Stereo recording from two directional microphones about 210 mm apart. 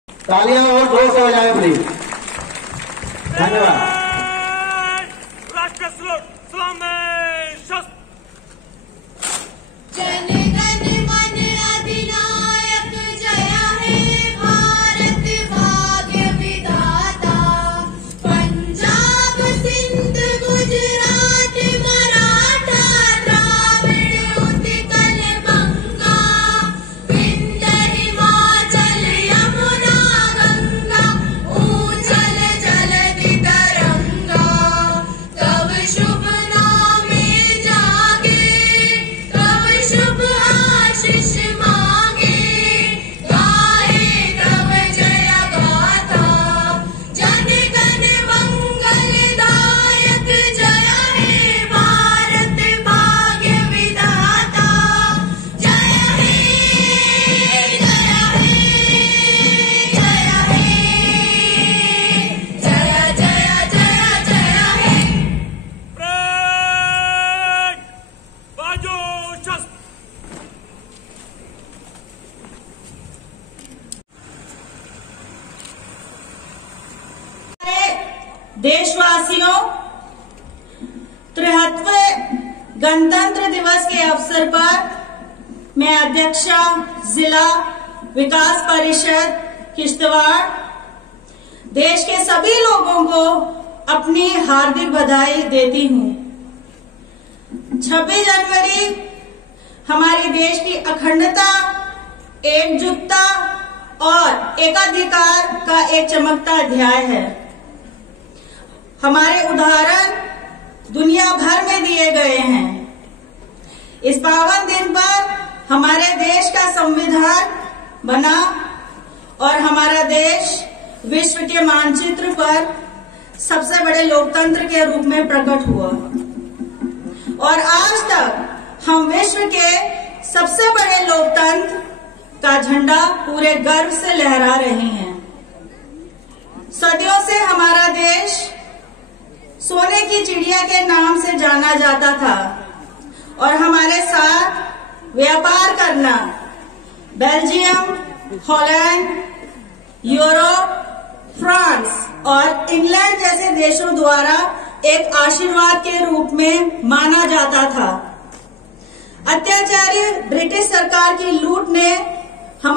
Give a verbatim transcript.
तालियां और जोर से बजाएं प्लीज। धन्यवाद। देशवासियों, तिहत्तरवें गणतंत्र दिवस के अवसर पर मैं अध्यक्षा जिला विकास परिषद किश्तवाड़ देश के सभी लोगों को अपनी हार्दिक बधाई देती हूँ। छब्बीस जनवरी हमारे देश की अखंडता, एकजुटता और एकाधिकार का एक चमकता अध्याय है। हमारे उदाहरण दुनिया भर में दिए गए हैं। इस पावन दिन पर हमारे देश का संविधान बना और हमारा देश विश्व के मानचित्र पर सबसे बड़े लोकतंत्र के रूप में प्रकट हुआ और आज तक हम विश्व के सबसे बड़े लोकतंत्र का झंडा पूरे गर्व से लहरा रहे हैं। सदियों से हमारा देश सोने की चिड़िया के नाम से जाना जाता था और हमारे साथ व्यापार करना बेल्जियम, हॉलैंड, यूरोप, फ्रांस और इंग्लैंड जैसे देशों द्वारा एक आशीर्वाद के रूप में माना जाता था। अत्याचारी ब्रिटिश सरकार की लूट ने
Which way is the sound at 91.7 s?
20° left (ahead or behind).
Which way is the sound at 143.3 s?
15° left (ahead or behind).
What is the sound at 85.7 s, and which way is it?
Speech, 20° left (ahead or behind).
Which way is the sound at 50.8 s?
15° left (ahead or behind).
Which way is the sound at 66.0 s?
10° left (ahead or behind).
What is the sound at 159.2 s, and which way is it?
A woman's voice, 30° left (ahead or behind).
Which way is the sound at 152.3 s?
10° right (ahead or behind).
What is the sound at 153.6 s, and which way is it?
A woman's voice, 25° left (ahead or behind).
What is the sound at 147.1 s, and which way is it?
A woman's voice, 15° left (ahead or behind).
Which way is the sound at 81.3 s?
20° left (ahead or behind).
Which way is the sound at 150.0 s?
20° left (ahead or behind).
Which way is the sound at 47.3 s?
20° left (ahead or behind).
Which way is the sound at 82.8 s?
20° left (ahead or behind).